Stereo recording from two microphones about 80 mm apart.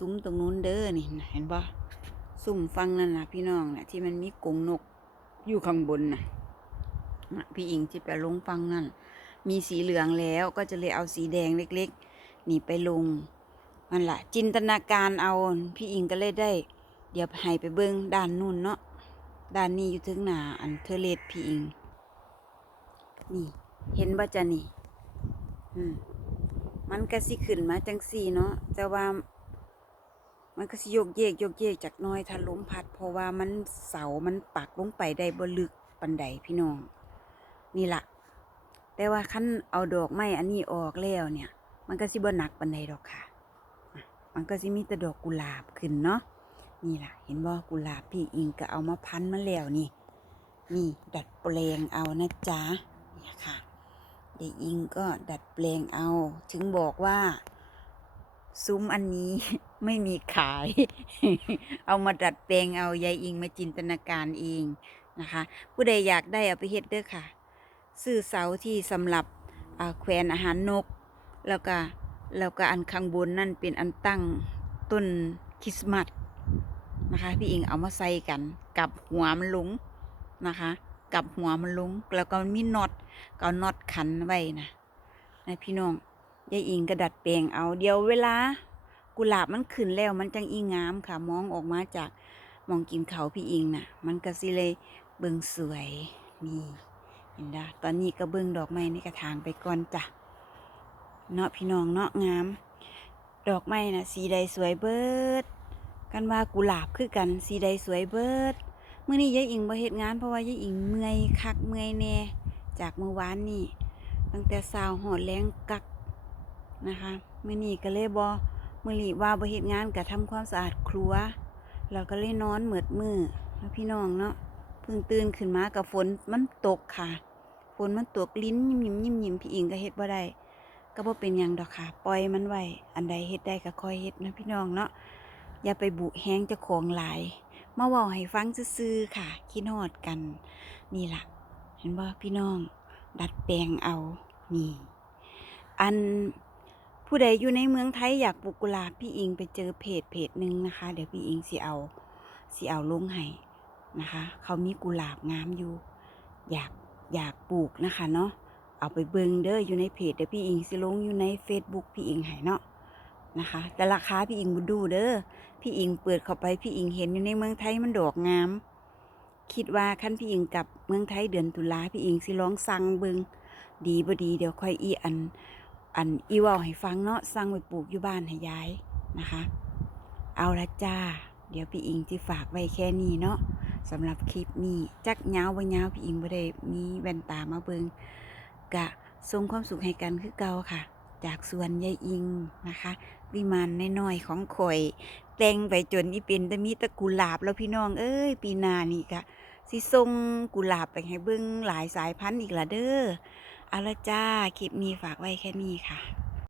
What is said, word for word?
ซุ้มตรงนู้นเด้อนี่เห็นปะซุ่มฟังนั่นนะพี่น้องเนี่ยที่มันมีกรงนกอยู่ข้างบนน่ะพี่อิงที่ไปลงฟังนั่นมีสีเหลืองแล้วก็จะเลยเอาสีแดงเล็กๆนี่ไปลงนั่นแหละจินตนาการเอาพี่อิงก็เลยได้เดี๋ยวให้ไปเบิ้งด้านนู่นเนาะด้านนี้อยู่ถึงหน้าอันเทเลสพี่อิงนี่เห็นว่าจะนี่อืมมันก็สิขึ้นมาจังสี่เนาะแต่ว่ามันก็สิโยกเยกโยกเยกจากน้อยถ้าลมพัดเพราะว่ามันเสามันปักลงไปได้บ่ลึกปานใดพี่น้องนี่ล่ะแต่ว่าคันเอาดอกไม้อันนี้ออกแล้วเนี่ยมันก็สิบ่หนักปานใดดอกค่ะมันก็สิมีแต่ดอกกุหลาบขึ้นเนาะนี่ล่ะเห็นบ่กุหลาบพี่อิงก็เอามาพันมาแล้วนี่นี่ดัดแปลงเอานะจ๊ะเนี่ยค่ะเด็กอิงก็ดัดแปลงเอาถึงบอกว่าซุ้มอันนี้ไม่มีขาย เอามาดัดแปลงเอายายอิงมาจินตนาการเองนะคะผู้ใดอยากได้เอาไปเฮ็ดเด้อค่ะซื้อเสาที่สำหรับแขวนอาหารนกแล้วก็แล้วก็อันข้างบนนั่นเป็นอันตั้งต้นคริสต์มาสนะคะพี่อิงเอามาใส่กันกับหัวมันลงนะคะกับหัวมันลงแล้วก็มีน็อตก็น็อตขันไว้นะนะพี่น้องยายอิงก็ดัดแปลงเอาเดี๋ยวเวลากุหลาบมันขึ้นแล้วมันจังอีงามค่ะมองออกมาจากมองกินเขาพี่อิงน่ะมันก็สิเลยเบิ่งสวยนี่เห็นด้ตอนนี้ก็เบิ่งดอกไม้ในกระถางไปก่อนจ้ะเนาะพี่น้องเนาะงามดอกไม้น่ะสีใดสวยเบิดกันว่ากุหลาบคือกันสีใดสวยเบิดมื้อนี้ยายอิงบ่เฮ็ดงานเพราะว่ายายอิงเมื่อยคักเมื่อยแน่จากเมื่อวานนี่ตั้งแต่เช้าหอดแรงกักนะคะมื้อนี้ก็เลยบ่มื้อนี้ว่าบ่เฮ็ดงานก็ทำความสะอาดครัวแล้วก็เลยนอนเหมือดมื้อแล้วพี่น้องเนาะเพิ่งตื่นขึ้นมากับฝนมันตกค่ะฝนมันตกลิ้นยิ้มยิ้มยิ้มพี่อิงก็เฮ็ดบ่ได้ก็บ่เป็นหยังดอกค่ะปล่อยมันไว้อันใดเฮ็ดได้ก็ค่อยเฮ็ดนะพี่น้องเนาะอย่าไปบุแฮงเจ้าของหลายมาเว้าให้ฟังซื่อๆค่ะคิดฮอดกันนี่ล่ะเห็นบ่พี่น้องดัดแปลงเอานี่อันผู้ใดอยู่ในเมืองไทยอยากปลูกกุหลาบพี่อิงไปเจอเพจเพจนึงนะคะเดี๋ยวพี่อิงสิเอาสิเอาลงให้นะคะเขามีกุหลาบงามอยู่อยากอยากปลูกนะคะเนาะเอาไปเบิ่งเด้ออยู่ในเพจเดี๋ยวพี่อิงสิลงอยู่ใน Facebook พี่อิงให้เนาะนะคะแต่ราคาพี่อิงบ่ดูเด้อพี่อิงเปิดเข้าไปพี่อิงเห็นอยู่ในเมืองไทยมันดอกงามคิดว่าคันพี่อิงกลับเมืองไทยเดือนตุลาพี่อิงสิลองสั่งเบิ่งดีบ่ดีเดี๋ยวค่อยอีอันอันอีว่าให้ฟังเนาะสั่งไปปลูกอยู่บ้านให้ยายนะคะเอาละจ้าเดี๋ยวพี่อิงที่ฝากไว้แค่นี้เนาะสำหรับคลิปนี้จักยาวบ่ยาวพี่อิงบ่ได้มีแว่นตามาเบิ่งกะส่งความสุขให้กันคือเก่าค่ะจากสวนยายอิงนะคะวิมานน้อยๆของข่อยแต่งไปจนอีเป็นแต่มีตะกุหลาบแล้วพี่น้องเอ้ยปีหน้านี่กะสิส่งกุหลาบไปให้เบิ่งหลายสายพันธุ์อีกละเด้อเอาละจ้าคลิปนี้ฝากไว้แค่นี้ค่ะ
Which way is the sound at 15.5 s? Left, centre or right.
Left.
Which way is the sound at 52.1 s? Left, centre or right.
Left.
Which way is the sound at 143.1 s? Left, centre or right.
Centre.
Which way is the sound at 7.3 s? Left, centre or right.
Centre.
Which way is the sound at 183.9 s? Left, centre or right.
Left.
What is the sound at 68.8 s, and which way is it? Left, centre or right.
Speech, centre.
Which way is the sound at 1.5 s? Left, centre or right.
Centre.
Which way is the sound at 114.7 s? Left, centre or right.
Centre.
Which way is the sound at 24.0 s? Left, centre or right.
Left.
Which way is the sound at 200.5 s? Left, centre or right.
Centre.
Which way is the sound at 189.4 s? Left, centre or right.
Left.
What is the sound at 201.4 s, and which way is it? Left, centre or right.
Speech, left.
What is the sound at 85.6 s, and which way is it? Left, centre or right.
Speech, centre.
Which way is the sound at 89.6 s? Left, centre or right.
Left.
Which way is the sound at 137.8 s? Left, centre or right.
Left.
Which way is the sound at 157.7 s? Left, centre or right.
Left.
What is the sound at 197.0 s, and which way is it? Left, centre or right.
Speech, centre.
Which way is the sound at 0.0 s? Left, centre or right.
Left.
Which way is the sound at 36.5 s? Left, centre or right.
Left.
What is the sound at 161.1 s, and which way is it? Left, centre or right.
Speech, left.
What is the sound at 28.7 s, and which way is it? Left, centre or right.
Speech, centre.